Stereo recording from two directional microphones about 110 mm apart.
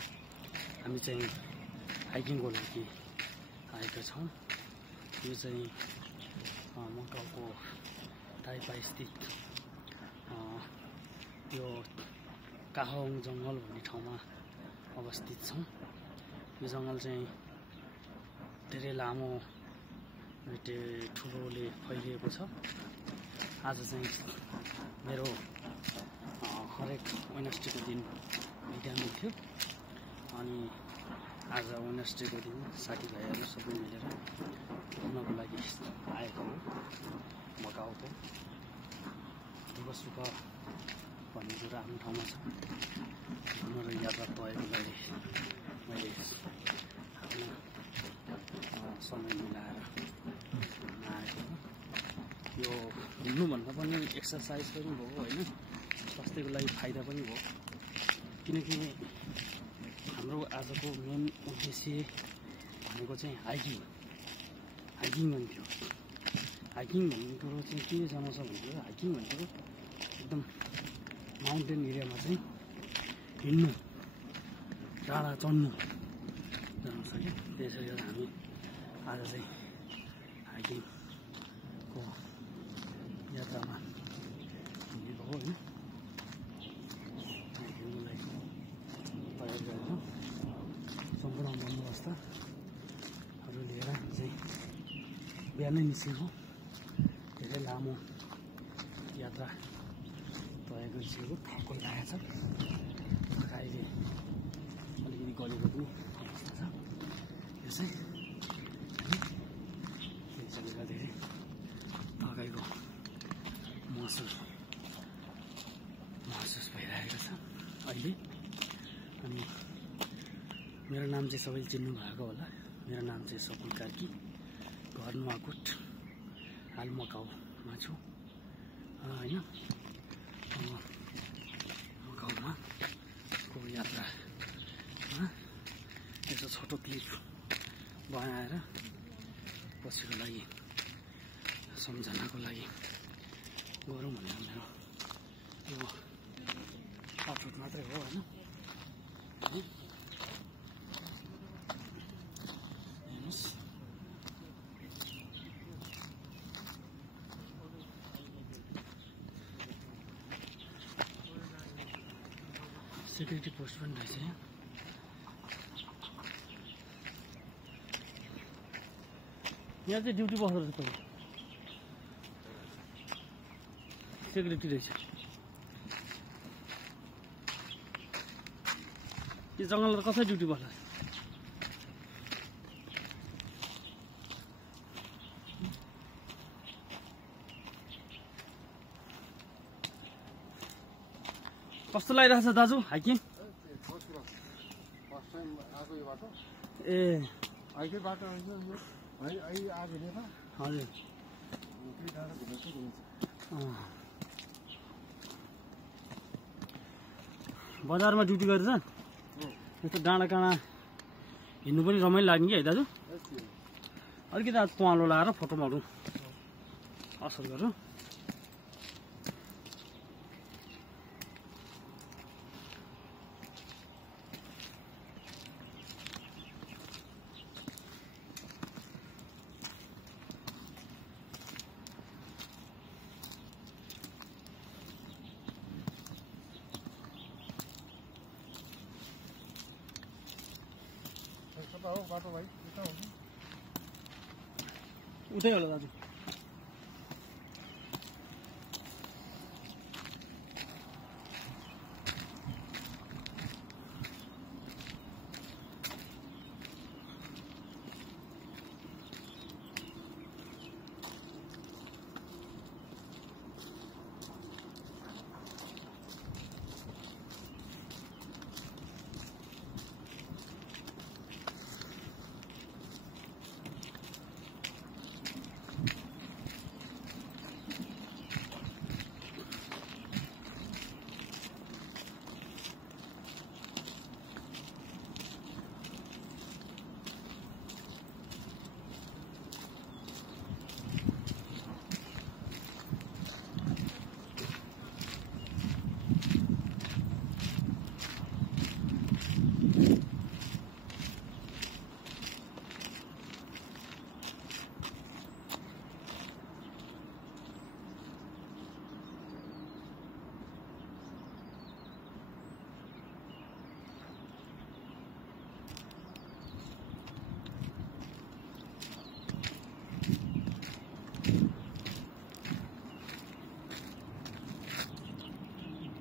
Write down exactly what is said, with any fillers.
हामी चाहिँ हाइकिङको लागि आएका छौँ। यो चाहिँ मकाउको टाइपा स्थित यो काहोङ जङ्गल भन्ने ठाउँमा अवस्थित छौँ। यो जङ्गल चाहिँ धेरै लामो भेटे ठुलोले फैलिएको छ। आज चाहिँ मेरो हरेक वेडनेसडेको दिन बिदामी थियो अनि आज वेडनेसडेको दिन साथीभाइहरू सबै मिलेर घुम्नको लागि आएको हो। मकाउको दुःख सुख भन्ने कुरा आफ्नो ठाउँमा छ। मेरो यात्रा तयको लागि मैले आफ्नो समय मिलाएर आएको हो। यो घुम्नुभन्दा पनि एक्सर्साइज पनि भयो होइन, स्वास्थ्यको लागि फाइदा पनि भयो। किनकि हाम्रो आजको मेन उद्देश्य भनेको चाहिँ हाइकिङ हाइकिङ भन्थ्यो। हाइकिङ भन्ने कुरो चाहिँ के जनाउँछ भन्थ्यो, हाइकिङ भनेको एकदम माउन्टेन एरियामा चाहिँ हिँड्नु, डाँडा चढ्नु जनाउँछ क्या। त्यसरी गर्दा हामी आज चाहिँ हाइकिङको यात्रामा हिँडेको हो होइन। हिँड्नुलाई तयार गरेर सम्पूर्ण बन्दोबस्तहरू लिएर चाहिँ बिहानै निस्केको। धेरै लामो यात्रा तय गरिसकेको, थकाइ लागेको छ। थकाइले अलिकति गलेको पनि अवस्था छ। यो चाहिँ त्यसले गर्दा धेरै थकाइको महसुस महसुस भइरहेको छ अहिले। अनि मेरो नाम चाहिँ सबैले चिन्नु भएको होला। मेरो नाम चाहिँ सकुल कार्की, घर नुवाकोट, हाल मकाउमा छु होइन। मकाउमा को यात्रामा यसो छोटो क्लिप बनाएर पछिको लागि सम्झनाको लागि गरौँ भनेर मेरो यो अठोट मात्रै हो होइन। हेर्नुहोस् सेक्युरिटी पोस्ट पनि रहेछ यहाँ। यहाँ चाहिँ ड्युटी बस्दो रहेछ तपाईँ। सेक्युरिटी रहेछ। यो जङ्गलमा कसै ड्युटी बस्ला कस्तो लागिरहेछ दाजु हाइकिङ? ए हजुर बजारमा ड्युटी गरेर यस्तो डाँडा काँडा हिँड्नु पनि रमाइलो लाग्ने कि है दाजु? अलिकति आज पहलो लाएर फोटो मारौँ असर गरौँ। बाटो भाइ उतै होला दाजु।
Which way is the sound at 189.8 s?
80° right.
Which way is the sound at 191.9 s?
20° left (ahead or behind).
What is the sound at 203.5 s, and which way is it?
Speech, 20° left (ahead or behind).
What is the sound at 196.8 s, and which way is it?
Speech, 20° left (ahead or behind).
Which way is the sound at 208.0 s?
20° left (ahead or behind).